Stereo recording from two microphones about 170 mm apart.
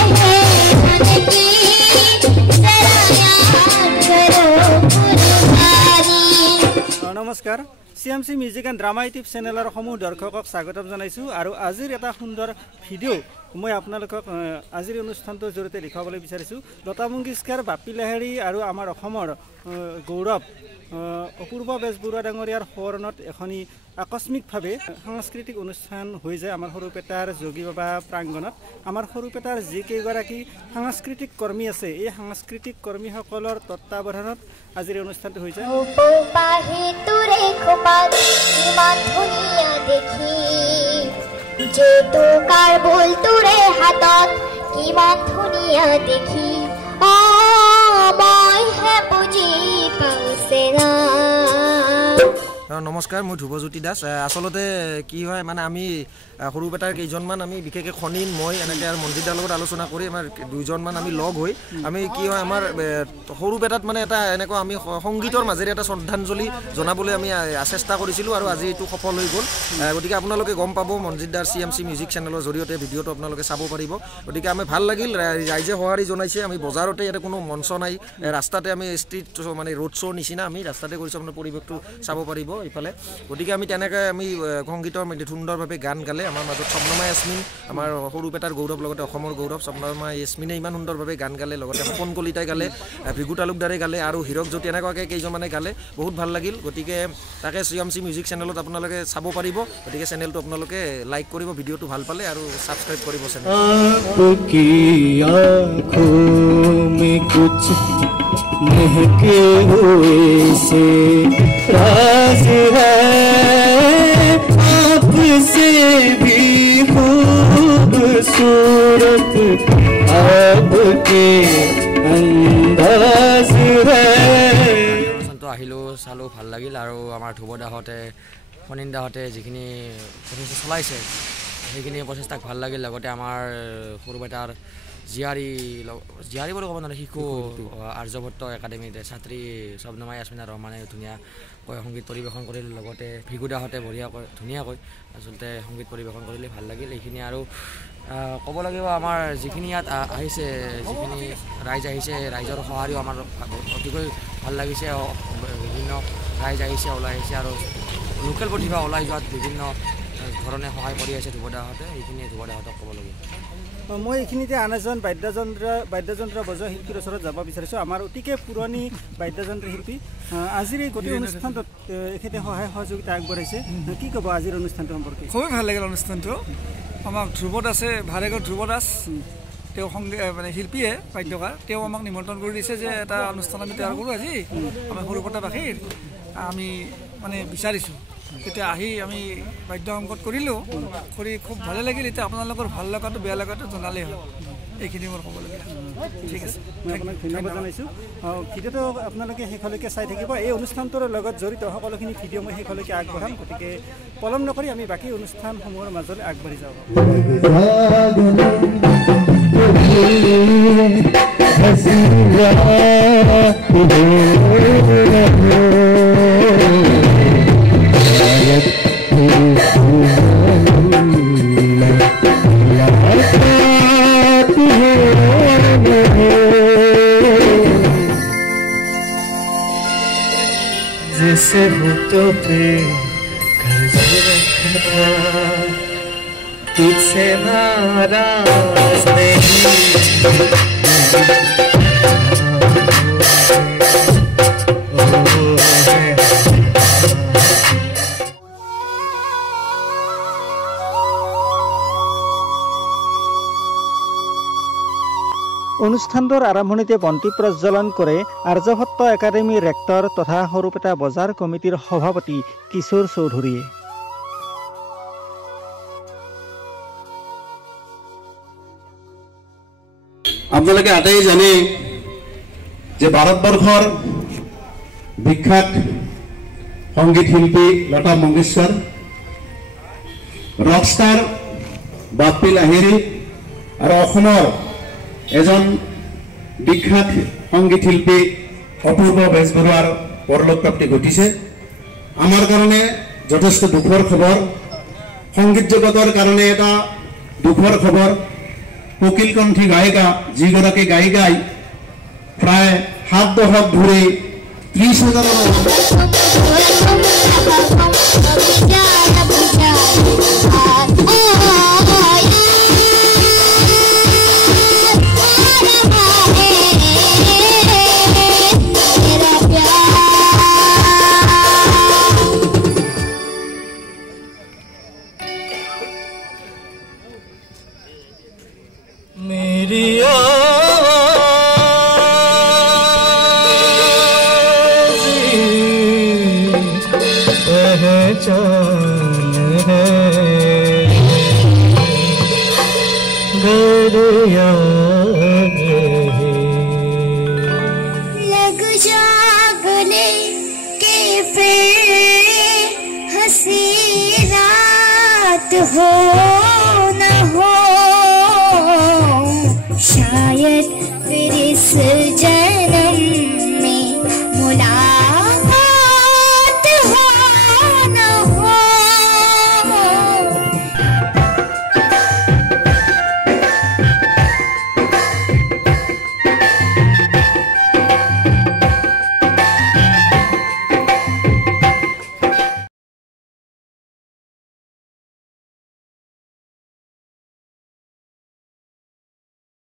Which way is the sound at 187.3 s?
Centre (ahead or behind).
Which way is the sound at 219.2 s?
60° left (ahead or behind).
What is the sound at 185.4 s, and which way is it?
Speech, 10° left (ahead or behind).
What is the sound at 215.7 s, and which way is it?
Music, 70° left (ahead or behind).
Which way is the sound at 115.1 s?
35° right (ahead or behind).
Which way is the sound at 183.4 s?
10° left (ahead or behind).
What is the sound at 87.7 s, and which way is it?
Speech, 5° right (ahead or behind).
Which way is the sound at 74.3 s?
5° left (ahead or behind).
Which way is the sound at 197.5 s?
15° right (ahead or behind).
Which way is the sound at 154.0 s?
Centre (ahead or behind).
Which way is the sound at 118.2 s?
30° right (ahead or behind).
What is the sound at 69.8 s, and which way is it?
Speech, 5° left (ahead or behind).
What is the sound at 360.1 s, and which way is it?
Music, 45° right (ahead or behind).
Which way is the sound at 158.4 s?
Centre (ahead or behind).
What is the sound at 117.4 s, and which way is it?
Music, 10° right (ahead or behind).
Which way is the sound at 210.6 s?
55° left (ahead or behind).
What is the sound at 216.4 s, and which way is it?
Music, 55° left (ahead or behind).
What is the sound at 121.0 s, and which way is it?
Music, 40° right (ahead or behind).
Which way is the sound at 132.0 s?
5° left (ahead or behind).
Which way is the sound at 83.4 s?
10° left (ahead or behind).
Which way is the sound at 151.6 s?
Centre (ahead or behind).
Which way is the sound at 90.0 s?
5° left (ahead or behind).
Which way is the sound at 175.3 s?
10° left (ahead or behind).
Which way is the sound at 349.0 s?
45° right (ahead or behind).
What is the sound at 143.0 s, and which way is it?
Speech, 5° left (ahead or behind).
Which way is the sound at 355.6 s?
30° right (ahead or behind).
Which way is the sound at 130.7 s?
Centre (ahead or behind).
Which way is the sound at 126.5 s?
5° left (ahead or behind).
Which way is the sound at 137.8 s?
Centre (ahead or behind).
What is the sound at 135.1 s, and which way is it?
A man's voice, centre (ahead or behind).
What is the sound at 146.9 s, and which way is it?
Speech, 10° left (ahead or behind).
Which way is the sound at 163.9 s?
25° right (ahead or behind).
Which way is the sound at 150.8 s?
20° right (ahead or behind).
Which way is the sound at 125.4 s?
5° left (ahead or behind).